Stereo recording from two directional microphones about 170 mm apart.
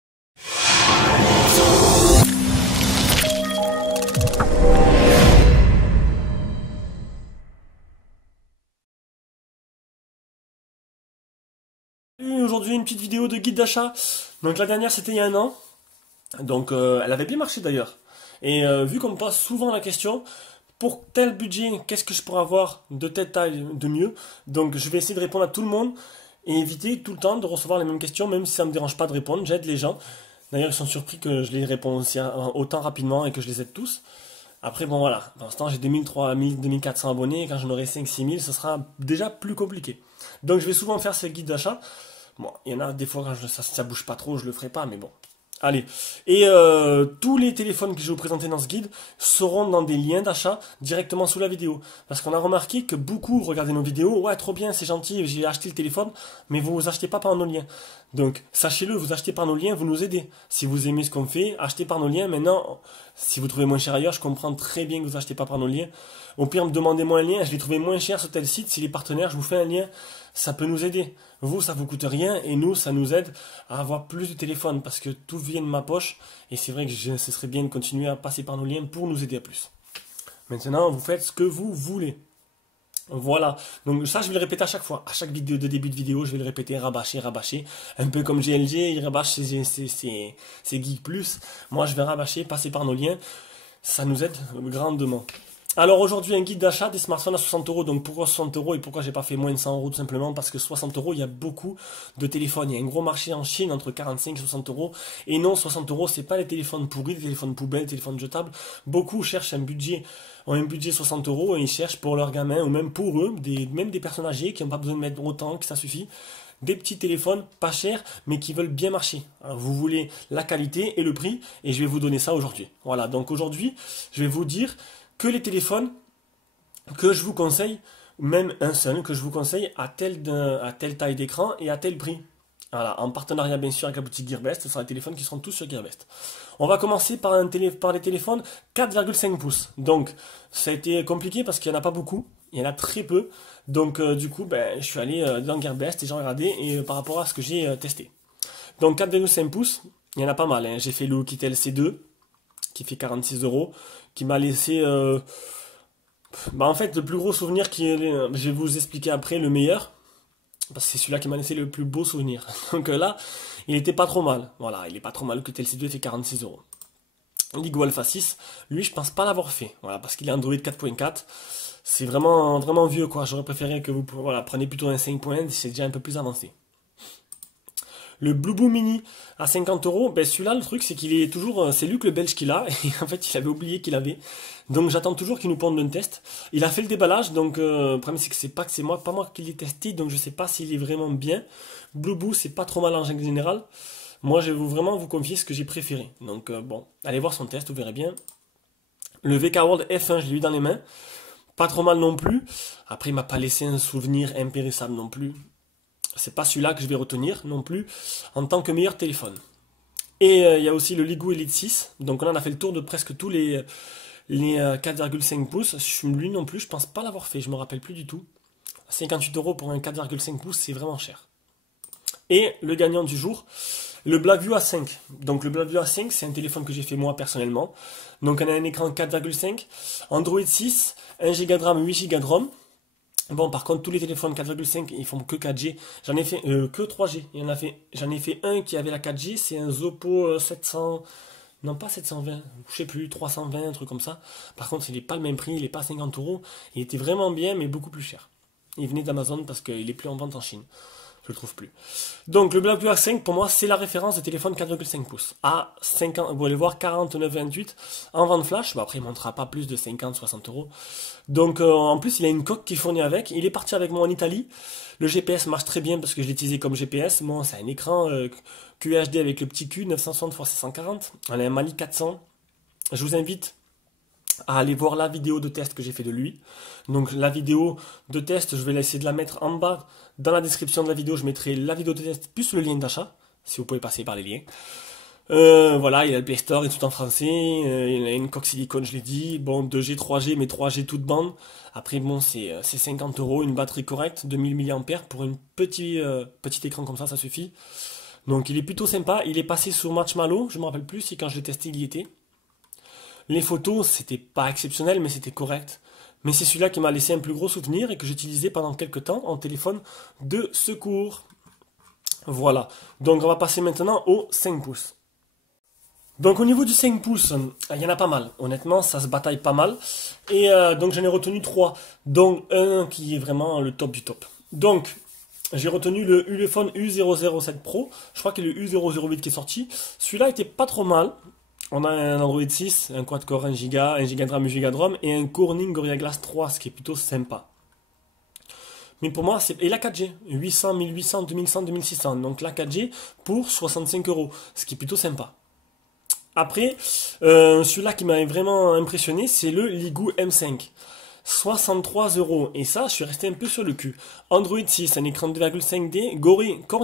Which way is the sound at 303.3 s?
30° left (ahead or behind).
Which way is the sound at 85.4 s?
35° left (ahead or behind).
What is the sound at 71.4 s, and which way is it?
Speech, 30° left (ahead or behind).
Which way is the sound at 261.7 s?
30° left (ahead or behind).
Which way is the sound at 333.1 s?
35° left (ahead or behind).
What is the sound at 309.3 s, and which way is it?
Speech, 25° left (ahead or behind).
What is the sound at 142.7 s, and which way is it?
Speech, 30° left (ahead or behind).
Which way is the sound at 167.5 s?
30° left (ahead or behind).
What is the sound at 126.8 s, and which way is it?
Speech, 30° left (ahead or behind).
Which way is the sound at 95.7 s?
35° left (ahead or behind).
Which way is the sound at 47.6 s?
30° left (ahead or behind).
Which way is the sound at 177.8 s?
35° left (ahead or behind).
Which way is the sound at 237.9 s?
35° left (ahead or behind).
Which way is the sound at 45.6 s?
35° left (ahead or behind).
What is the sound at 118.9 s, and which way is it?
Speech, 30° left (ahead or behind).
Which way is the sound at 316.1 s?
20° left (ahead or behind).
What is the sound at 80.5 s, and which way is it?
Speech, 20° left (ahead or behind).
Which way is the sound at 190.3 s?
35° left (ahead or behind).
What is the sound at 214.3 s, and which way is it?
Speech, 35° left (ahead or behind).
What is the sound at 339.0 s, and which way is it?
Speech, 35° left (ahead or behind).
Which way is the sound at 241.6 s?
40° left (ahead or behind).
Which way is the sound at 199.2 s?
30° left (ahead or behind).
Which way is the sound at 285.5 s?
35° left (ahead or behind).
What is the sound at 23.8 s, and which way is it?
Speech, 30° left (ahead or behind).